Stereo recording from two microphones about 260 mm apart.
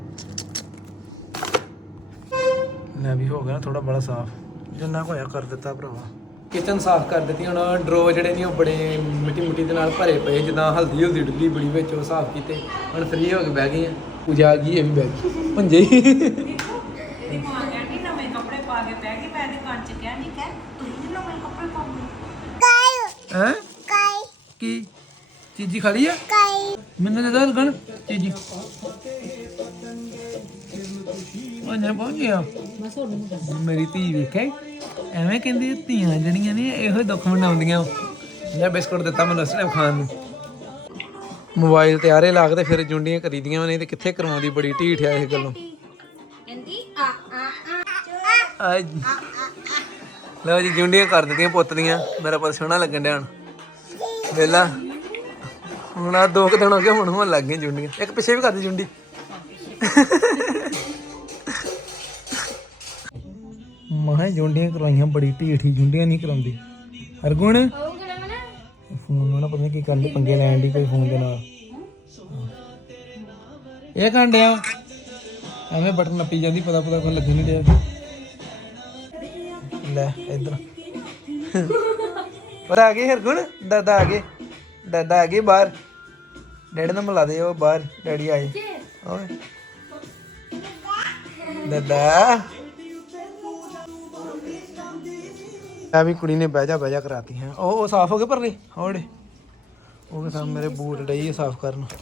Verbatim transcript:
ਲੈ ਵੀ ਹੋ ਗਿਆ ਥੋੜਾ ਬੜਾ ਸਾਫ਼, ਜਿੰਨਾ ਕੁ ਹੋਇਆ ਕਰ ਦਿੱਤਾ ਭਰਾਵਾ। ਕਿਚਨ ਸਾਫ਼ ਕਰ ਦਿੱਤੀ। ਹੁਣ ਡਰੋ ਜਿਹੜੇ ਨੇ ਉਹ ਬੜੇ ਮਿੱਟੀ ਮਿੱਟੀ ਦੇ ਨਾਲ ਭਰੇ ਪਏ, ਜਿੱਦਾਂ ਹਲਦੀ ਹਲਦੀ ਡੁੱਲੀ ਬੜੀ ਵਿੱਚ, ਉਹ ਸਾਫ਼ ਕੀਤੇ। ਹੁਣ ਫਰੀ ਹੋ ਕੇ ਬਹਿ ਗਏ ਆ। ਪੂਜਾ ਆ ਗਈ, ਇਹ ਵੀ ਬਹਿ ਗਈ ਭੰਜੇ ਹੀ। ਨਵੇਂ ਕੱਪੜੇ ਪਾ ਕੇ ਬਹਿ ਗਈ। ਮੈਂ ਤੇ ਕੰਨ ਚ ਕਿਹਾ ਨਹੀਂ ਕਹਿ ਤੁਸੀਂ ਨਵੇਂ ਕੱਪੜੇ ਪਾਉਂਦੇ ਹੈ ਕੀ ਚੀਜ਼ੀ ਖਾਲੀ ਆ ਮੈਨੂੰ ਦੇ ਦੱਸ ਗਣ ਚੀਜ਼ੀ ਉਹਨੇ ਪਹੁੰਚਿਆ। ਮੇਰੀ ਧੀ ਵੇਖੇ ਐਵੇਂ ਕਹਿੰਦੀ ਧੀਆਂ ਜਿਹੜੀਆਂ ਨੇ ਇਹੋ ਦੁੱਖ ਮਨਾਉਂਦੀਆਂ। ਮੈਂ ਬਿਸਕੁਟ ਦਿੱਤਾ ਮੈਨੂੰ ਉਸ ਟਾਈਮ ਖਾਣ ਨੂੰ। ਮੋਬਾਈਲ ਤੇ ਆਰੇ ਲਾ ਕੇ ਫਿਰ ਜੁੰਡੀਆਂ ਕਰੀਦੀਆਂ ਨਹੀਂ ਤੇ ਕਿੱਥੇ ਕਰਵਾਉਂਦੀ, ਬੜੀ ਢੀਠ ਆ ਇਹ ਗੱਲੋਂ। ਲਓ ਜੀ ਜੁੰਡੀਆਂ ਕਰ ਦਿੱਤੀਆਂ ਪੁੱਤ ਦੀਆਂ। ਮੇਰਾ ਪੁੱਤ ਸੋਹਣਾ ਲੱਗਣ ਡਿਆ ਹੁਣ ਵੇਲਾ। ਹੁਣ ਆ ਦੋ ਕੁ ਦਿਨ ਹੋ ਗਏ, ਹੁਣ ਹੋਣ ਲੱਗ ਗਈਆਂ ਜੁੰਡੀਆਂ। ਇੱਕ ਪਿੱਛੇ ਵੀ ਕਰਦੀ ਜੁੰਡੀ। ਮਾਂ ਜੁੰਡੀਆਂ ਕਰਵਾਈਆਂ, ਬੜੀ ਢੀਠੀ ਜੁੰਡੀਆਂ ਨਹੀਂ ਕਰਾਉਂਦੀ। ਹਰਗੁਣ ਫੋਨ ਨਾਲ ਪਤਾ ਨਹੀਂ ਕੀ ਕਰਨ ਦੀ, ਪੰਗੇ ਲੈਣ ਦੀ ਕੋਈ ਫੋਨ ਦੇ ਨਾਲ। ਇਹ ਕਰਨ ਡਿਆ ਐਵੇਂ ਬਟਨ ਨੱਪੀ ਜਾਂਦੀ, ਪਤਾ ਪਤਾ ਕੋਈ ਲੱਗੇ ਨਹੀਂ ਡਿਆ। ਲੈ ਇੱਧਰ ਪਰ ਆ ਗਏ ਹਰਗੁਣ, ਦਾਦਾ ਆ ਗਏ, ਦਾਦਾ ਆ ਗਏ ਬਾਹਰ। ਡੈਡੀ ਨੂੰ ਮਿਲਾ ਦੇ, ਉਹ ਬਾਹਰ ਡੈਡੀ ਆਏ। ਓਏ ਦਾਦਾ ਆ ਵੀ ਕੁੜੀ ਨੇ ਬਹਿਜਾ ਬਹਿਜਾ ਕਰਾਤੀ ਹੈ। ਉਹ ਉਹ ਸਾਫ਼ ਹੋ ਗਏ ਪਰਲੇ ਹੌੜੇ ਉਹ ਕੇ ਸਾਹਮਣੇ ਮੇਰੇ ਬੂਟ ਡਈ ਸਾਫ਼ ਕਰਨ।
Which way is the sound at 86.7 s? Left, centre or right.
Centre.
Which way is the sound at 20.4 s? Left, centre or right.
Centre.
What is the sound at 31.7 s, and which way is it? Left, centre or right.
Speech, centre.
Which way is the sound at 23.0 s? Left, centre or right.
Centre.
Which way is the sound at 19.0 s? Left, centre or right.
Centre.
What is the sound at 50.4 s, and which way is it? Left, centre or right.
A man's voice, centre.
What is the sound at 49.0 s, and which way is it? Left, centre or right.
Duck, right.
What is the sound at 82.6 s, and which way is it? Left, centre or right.
Speech, centre.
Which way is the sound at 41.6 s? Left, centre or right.
Centre.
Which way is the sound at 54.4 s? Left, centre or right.
Centre.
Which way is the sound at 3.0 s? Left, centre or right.
Centre.